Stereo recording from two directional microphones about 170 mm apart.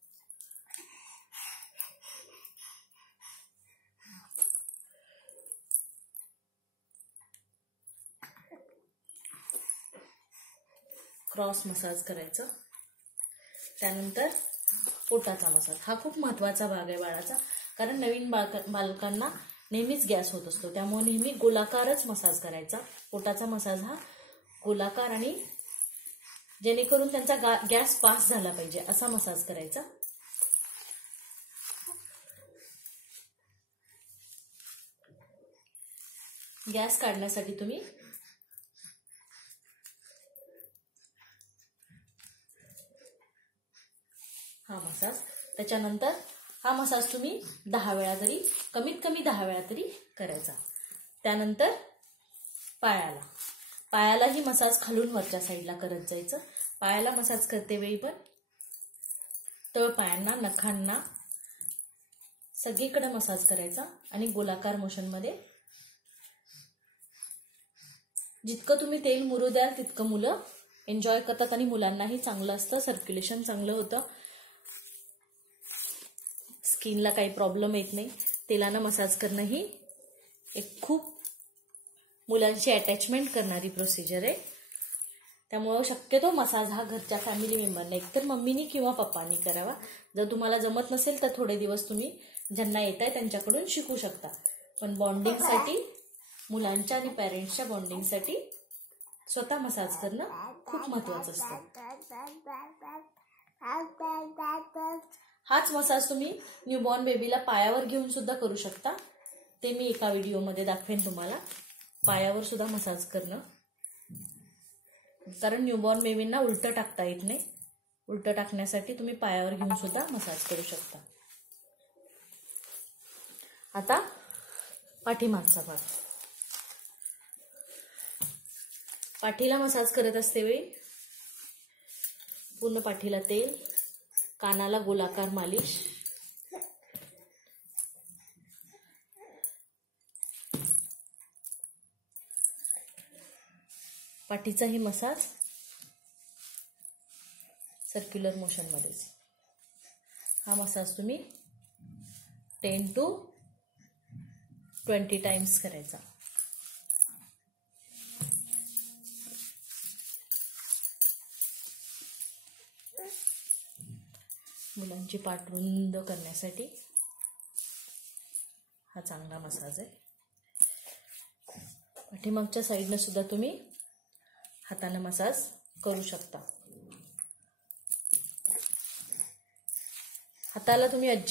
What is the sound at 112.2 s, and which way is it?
Speech, 35° right (ahead or behind).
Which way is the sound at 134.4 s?
40° right (ahead or behind).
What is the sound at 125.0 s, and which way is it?
A woman's voice, 10° right (ahead or behind).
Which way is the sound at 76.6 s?
45° right (ahead or behind).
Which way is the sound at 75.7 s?
15° left (ahead or behind).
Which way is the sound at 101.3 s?
10° left (ahead or behind).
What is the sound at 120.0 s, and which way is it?
Speech, centre (ahead or behind).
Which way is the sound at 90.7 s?
35° right (ahead or behind).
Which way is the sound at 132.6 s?
40° right (ahead or behind).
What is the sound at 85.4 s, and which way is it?
A woman's voice, 40° right (ahead or behind).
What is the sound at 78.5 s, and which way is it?
A woman's voice, 45° right (ahead or behind).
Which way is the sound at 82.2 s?
35° right (ahead or behind).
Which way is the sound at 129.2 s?
40° right (ahead or behind).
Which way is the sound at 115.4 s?
40° right (ahead or behind).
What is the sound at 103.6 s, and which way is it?
Child singing, 10° left (ahead or behind).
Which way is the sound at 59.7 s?
40° right (ahead or behind).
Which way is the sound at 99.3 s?
35° right (ahead or behind).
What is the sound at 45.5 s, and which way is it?
A woman's voice, 35° right (ahead or behind).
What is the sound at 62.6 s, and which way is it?
Speech, 40° right (ahead or behind).